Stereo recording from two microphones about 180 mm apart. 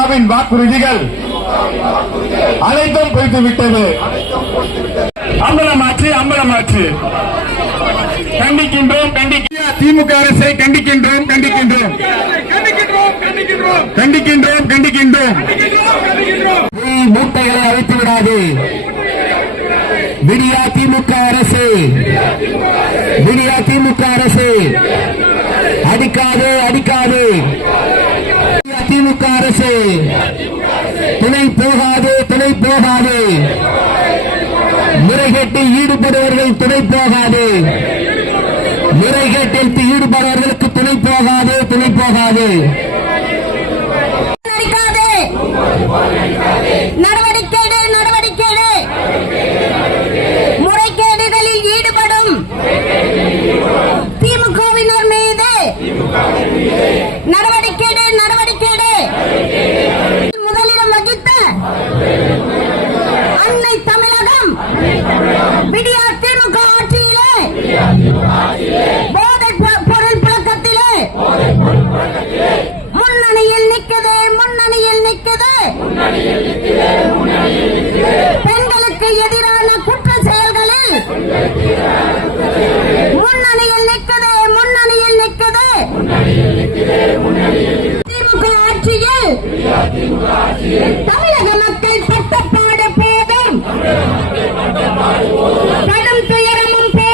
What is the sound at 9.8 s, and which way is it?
A man's voice, 65° left (ahead or behind).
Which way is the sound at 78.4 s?
40° left (ahead or behind).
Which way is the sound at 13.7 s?
65° left (ahead or behind).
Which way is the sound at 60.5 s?
45° left (ahead or behind).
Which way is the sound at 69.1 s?
40° left (ahead or behind).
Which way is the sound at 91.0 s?
35° right (ahead or behind).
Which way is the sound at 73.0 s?
40° left (ahead or behind).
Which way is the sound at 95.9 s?
45° right (ahead or behind).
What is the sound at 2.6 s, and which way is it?
A man's voice, 20° left (ahead or behind).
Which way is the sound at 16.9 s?
40° left (ahead or behind).